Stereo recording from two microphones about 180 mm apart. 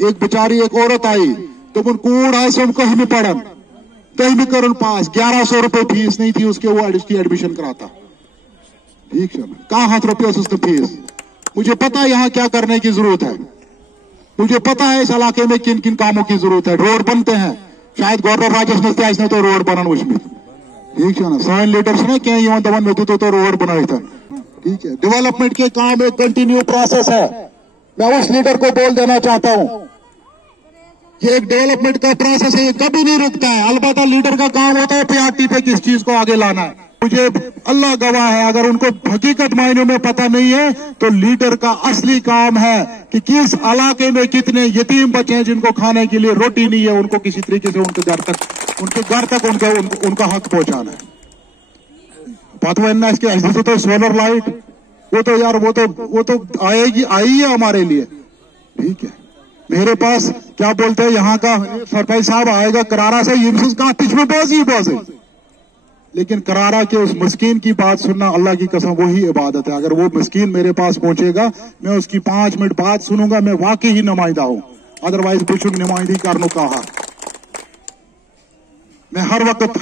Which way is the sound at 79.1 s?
15° right (ahead or behind).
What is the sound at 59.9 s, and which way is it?
A man's voice, 15° right (ahead or behind).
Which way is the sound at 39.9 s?
10° right (ahead or behind).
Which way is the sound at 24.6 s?
20° right (ahead or behind).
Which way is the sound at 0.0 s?
15° right (ahead or behind).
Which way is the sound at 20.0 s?
15° right (ahead or behind).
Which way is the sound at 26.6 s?
15° right (ahead or behind).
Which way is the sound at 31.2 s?
60° right (ahead or behind).